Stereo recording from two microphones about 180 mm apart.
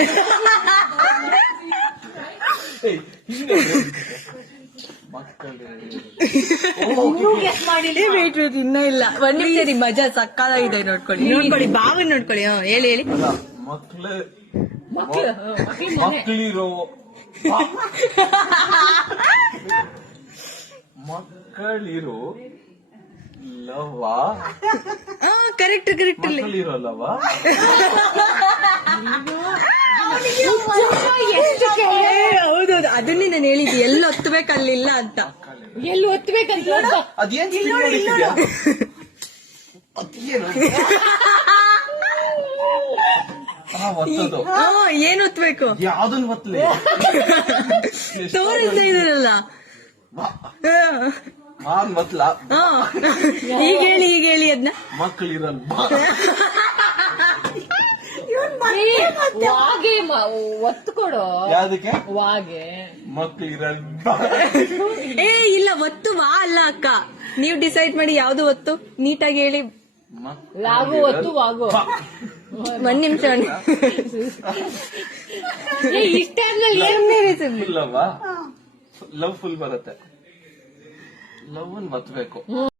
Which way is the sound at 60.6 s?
40° left (ahead or behind).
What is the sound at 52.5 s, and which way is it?
Speech, 80° left.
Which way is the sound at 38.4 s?
85° left.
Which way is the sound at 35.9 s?
40° left (ahead or behind).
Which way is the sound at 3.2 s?
35° left (ahead or behind).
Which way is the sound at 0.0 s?
50° left (ahead or behind).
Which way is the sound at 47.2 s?
85° left.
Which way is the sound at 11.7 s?
45° left (ahead or behind).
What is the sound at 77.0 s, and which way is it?
Speech, 65° left (ahead or behind).